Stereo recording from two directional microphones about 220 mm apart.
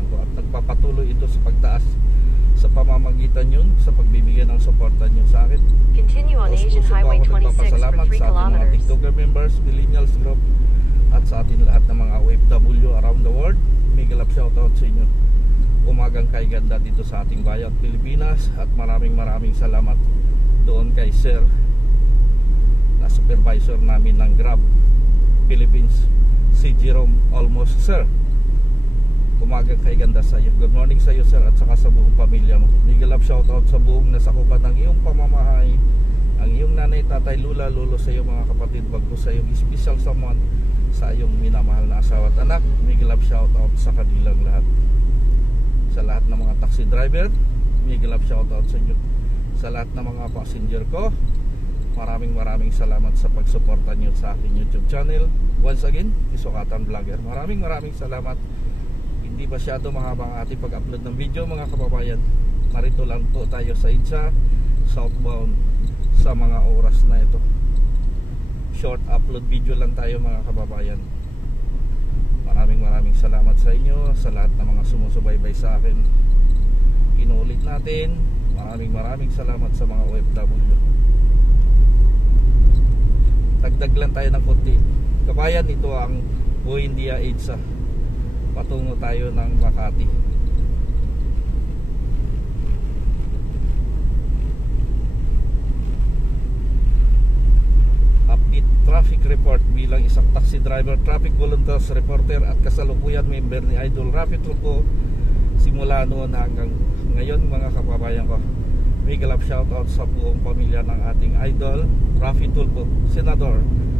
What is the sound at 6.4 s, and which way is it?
Speech, 5° right (ahead or behind).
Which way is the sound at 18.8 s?
10° right (ahead or behind).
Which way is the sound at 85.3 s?
15° right (ahead or behind).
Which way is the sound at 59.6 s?
20° right (ahead or behind).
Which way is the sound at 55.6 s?
15° right (ahead or behind).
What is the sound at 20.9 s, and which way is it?
Speech, 20° right (ahead or behind).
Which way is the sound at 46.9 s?
15° right (ahead or behind).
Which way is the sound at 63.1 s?
15° right (ahead or behind).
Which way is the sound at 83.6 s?
15° right (ahead or behind).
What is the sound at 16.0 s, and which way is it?
Speech, 15° right (ahead or behind).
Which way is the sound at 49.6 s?
15° right (ahead or behind).